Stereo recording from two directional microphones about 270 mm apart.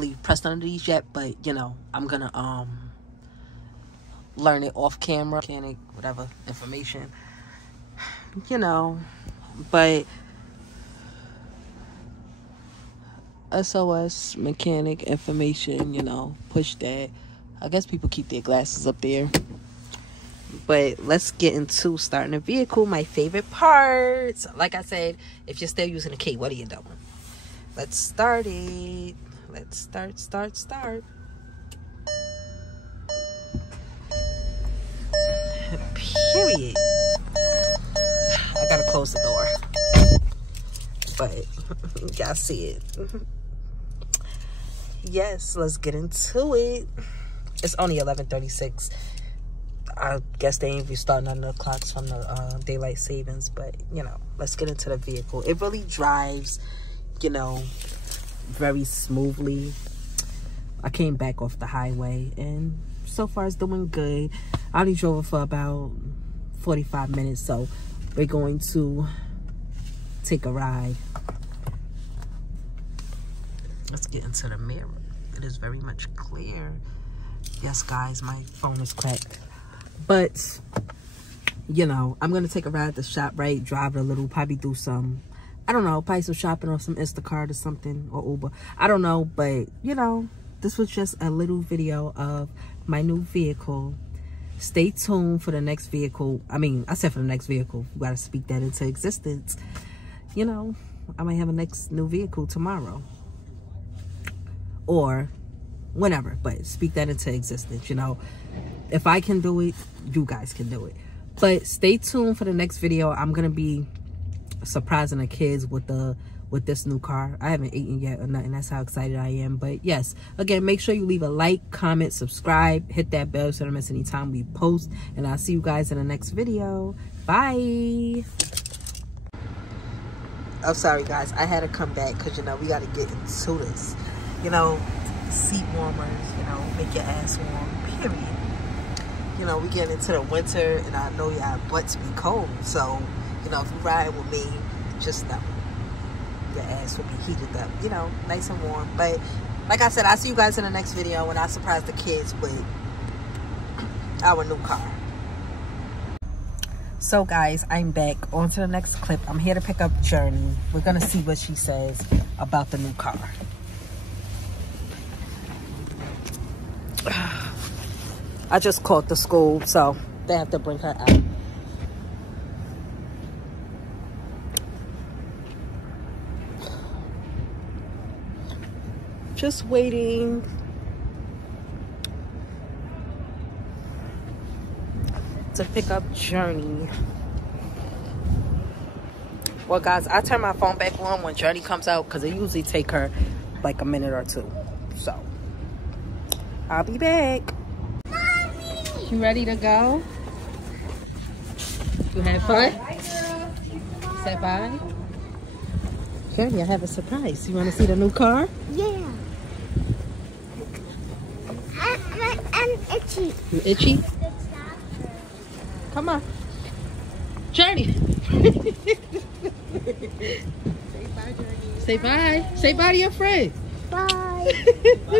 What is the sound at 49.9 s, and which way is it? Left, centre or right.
Speech, centre.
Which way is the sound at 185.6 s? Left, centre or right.
Centre.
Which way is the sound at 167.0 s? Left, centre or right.
Centre.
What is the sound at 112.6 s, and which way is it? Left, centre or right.
Speech, centre.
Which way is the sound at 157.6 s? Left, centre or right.
Centre.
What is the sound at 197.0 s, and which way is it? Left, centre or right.
Speech, centre.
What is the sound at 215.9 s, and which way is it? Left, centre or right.
Speech, centre.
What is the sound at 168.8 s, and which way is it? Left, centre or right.
Speech, centre.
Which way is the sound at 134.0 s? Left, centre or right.
Centre.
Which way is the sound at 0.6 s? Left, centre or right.
Centre.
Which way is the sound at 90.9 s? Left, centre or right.
Centre.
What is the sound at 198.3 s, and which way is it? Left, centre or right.
Cat, centre.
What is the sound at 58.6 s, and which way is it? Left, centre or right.
Speech, centre.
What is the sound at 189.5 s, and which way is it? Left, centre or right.
Speech, centre.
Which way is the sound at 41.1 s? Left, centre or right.
Centre.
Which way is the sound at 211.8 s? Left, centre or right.
Centre.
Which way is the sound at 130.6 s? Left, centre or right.
Centre.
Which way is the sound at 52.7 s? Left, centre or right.
Centre.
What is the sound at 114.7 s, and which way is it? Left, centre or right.
Speech, centre.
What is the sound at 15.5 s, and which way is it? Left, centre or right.
Speech, centre.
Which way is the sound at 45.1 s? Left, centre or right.
Centre.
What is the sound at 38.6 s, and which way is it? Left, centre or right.
Alarm clock, right.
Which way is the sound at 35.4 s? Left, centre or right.
Centre.